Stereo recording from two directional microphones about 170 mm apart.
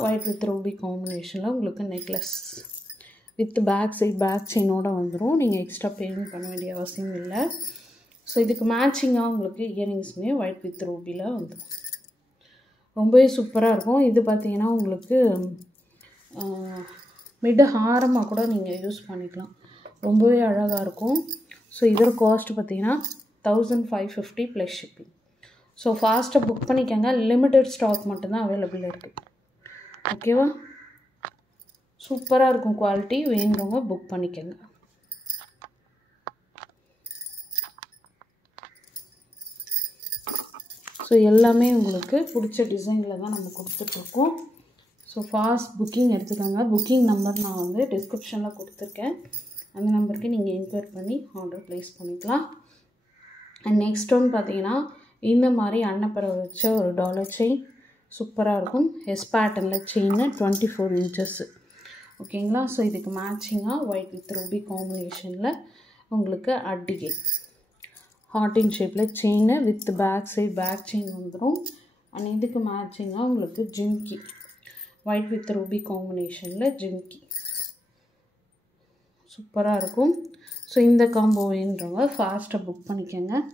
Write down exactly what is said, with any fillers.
White with Ruby காம்பினேஷனில் உங்களுக்கு necklace with back side back செயினோடு வந்துடும். நீங்கள் எக்ஸ்ட்ரா பேமெண்ட் பண்ண வேண்டிய அவசியம் இல்லை. ஸோ இதுக்கு மேட்சிங்காக உங்களுக்கு இயரிங்ஸுமே ஒயிட் வித் ரூபியில் வந்துடும். ரொம்பவே சூப்பராக இருக்கும். இது பார்த்திங்கன்னா உங்களுக்கு மிட் ஹாரமாக கூட நீங்கள் யூஸ் பண்ணிக்கலாம். ரொம்பவே அழகாக இருக்கும். ஸோ இதோட காஸ்ட் பார்த்திங்கன்னா thousand five fifty plus shipping. So ஃபாஸ்ட்டாக புக் பண்ணிக்கோங்க. லிமிட்டட் ஸ்டாக் மட்டும்தான் அவைலபிள் இருக்குது. ஓகேவா? சூப்பராக இருக்கும் குவாலிட்டி. வேணுறவங்க புக் பண்ணிக்கோங்க. ஸோ எல்லாமே உங்களுக்கு பிடிச்ச டிசைனில் தான் நம்ம கொடுத்துட்ருக்கோம். ஸோ ஃபாஸ்ட் புக்கிங் எடுத்துக்கோங்க. புக்கிங் நம்பர் நான் வந்து டிஸ்கிரிப்ஷனில் கொடுத்துருக்கேன். அந்த நம்பருக்கு நீங்கள் என்கொயரி பண்ணி ஆர்டர் ப்ளேஸ் பண்ணிக்கலாம். அண்ட் நெக்ஸ்ட் ஒன்று பார்த்தீங்கன்னா இந்த மாதிரி அன்னப்பறவை வச்ச ஒரு டாலர் செயின் சூப்பராக இருக்கும். எஸ் பேட்டர்னில் செயின் டுவெண்ட்டி ஃபோர் இன்ச்சஸ்ஸு. ஓகேங்களா? ஸோ இதுக்கு மேட்சிங்காக ஒயிட் வித் ரூபி காம்பினேஷனில் உங்களுக்கு அட்டிகை ஹார்டின் ஷேப்பில் chain with back side back chain வந்துடும். அண்ட் இதுக்கு மேட்சிங்காக உங்களுக்கு ஜிம்கி ஒயிட் வித் ரூபி காம்பினேஷனில் ஜிம்கி சூப்பராக இருக்கும். ஸோ இந்த காம்போ வேணுன்றவங்க ஃபாஸ்ட்டாக புக் பண்ணிக்கோங்க.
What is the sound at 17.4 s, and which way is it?
A woman's voice, 15° right (ahead or behind).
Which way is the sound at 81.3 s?
Centre (ahead or behind).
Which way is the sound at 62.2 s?
10° right (ahead or behind).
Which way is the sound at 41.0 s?
5° left (ahead or behind).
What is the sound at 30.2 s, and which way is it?
Speech, 15° left (ahead or behind).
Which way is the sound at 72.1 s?
40° left (ahead or behind).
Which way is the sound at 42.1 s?
5° left (ahead or behind).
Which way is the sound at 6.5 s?
10° right (ahead or behind).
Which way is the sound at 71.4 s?
30° left (ahead or behind).